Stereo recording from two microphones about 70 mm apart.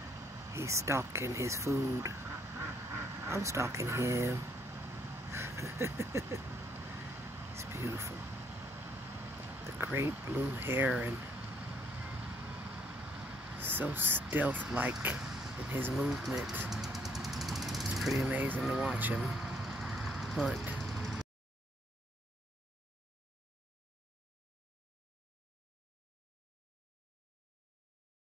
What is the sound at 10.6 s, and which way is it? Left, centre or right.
Vehicle, right.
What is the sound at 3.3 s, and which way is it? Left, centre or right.
Speech, right.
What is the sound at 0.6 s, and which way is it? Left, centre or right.
Speech, right.